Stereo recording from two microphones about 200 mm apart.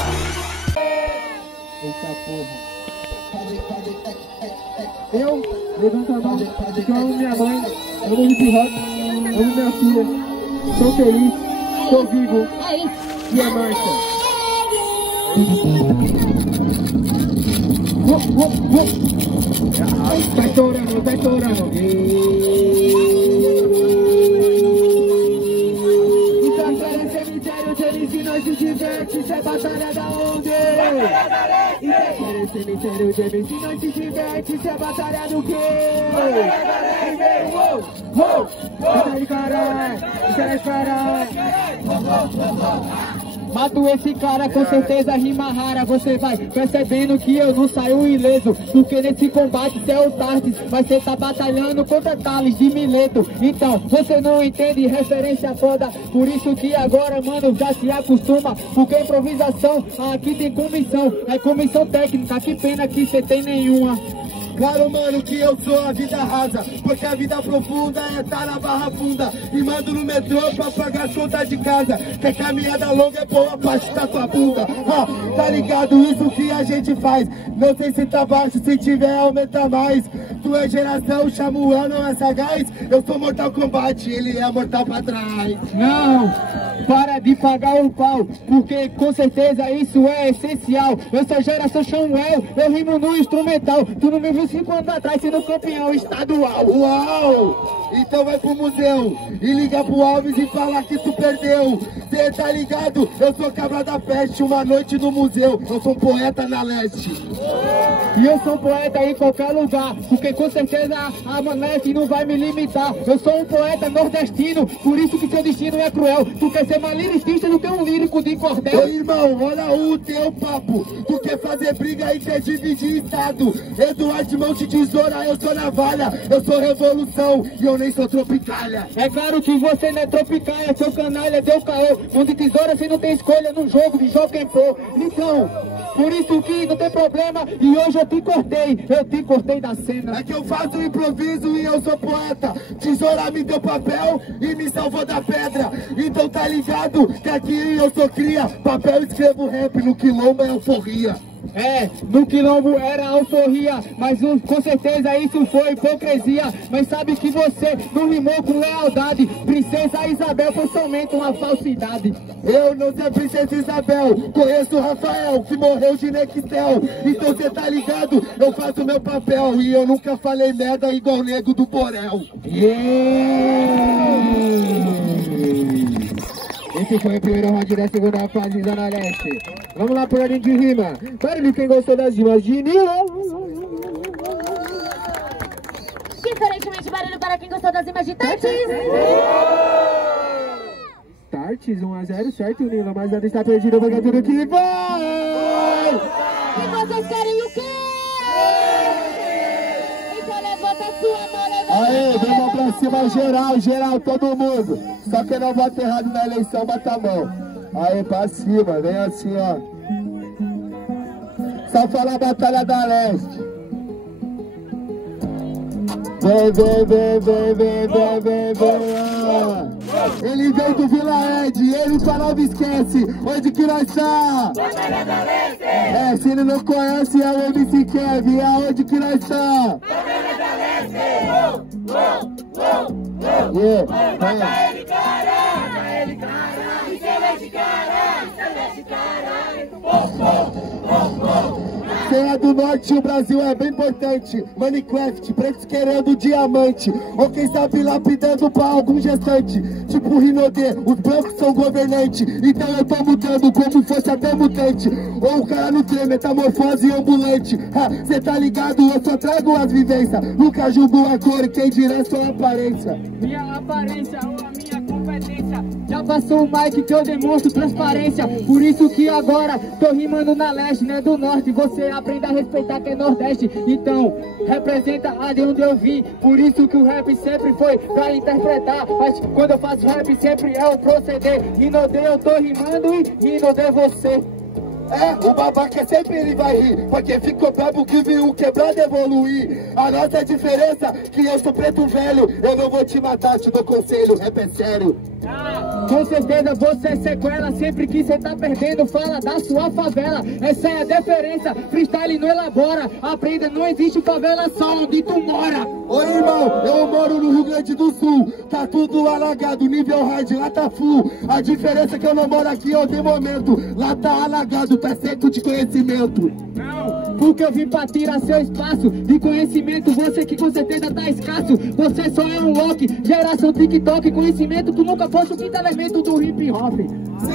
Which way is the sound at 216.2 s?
Centre (ahead or behind).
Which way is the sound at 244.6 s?
25° left (ahead or behind).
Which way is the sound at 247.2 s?
15° right (ahead or behind).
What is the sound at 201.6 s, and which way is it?
Speech, 25° left (ahead or behind).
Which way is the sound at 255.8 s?
Centre (ahead or behind).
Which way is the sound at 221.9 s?
20° right (ahead or behind).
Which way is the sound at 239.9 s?
50° left (ahead or behind).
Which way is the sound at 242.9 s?
Centre (ahead or behind).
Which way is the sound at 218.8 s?
Centre (ahead or behind).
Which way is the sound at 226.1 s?
Centre (ahead or behind).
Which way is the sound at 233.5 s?
Centre (ahead or behind).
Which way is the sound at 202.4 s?
Centre (ahead or behind).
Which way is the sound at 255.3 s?
20° right (ahead or behind).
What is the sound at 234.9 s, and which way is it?
Battle cry, 50° left (ahead or behind).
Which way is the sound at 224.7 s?
50° left (ahead or behind).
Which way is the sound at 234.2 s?
Centre (ahead or behind).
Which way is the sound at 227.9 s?
25° left (ahead or behind).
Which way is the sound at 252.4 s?
Centre (ahead or behind).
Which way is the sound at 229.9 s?
50° left (ahead or behind).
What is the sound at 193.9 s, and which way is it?
Speech, centre (ahead or behind).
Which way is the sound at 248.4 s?
25° left (ahead or behind).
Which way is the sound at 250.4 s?
25° left (ahead or behind).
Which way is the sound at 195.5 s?
50° left (ahead or behind).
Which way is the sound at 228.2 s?
Centre (ahead or behind).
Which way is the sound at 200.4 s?
25° left (ahead or behind).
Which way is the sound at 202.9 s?
Centre (ahead or behind).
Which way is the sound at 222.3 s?
Centre (ahead or behind).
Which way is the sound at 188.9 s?
55° left (ahead or behind).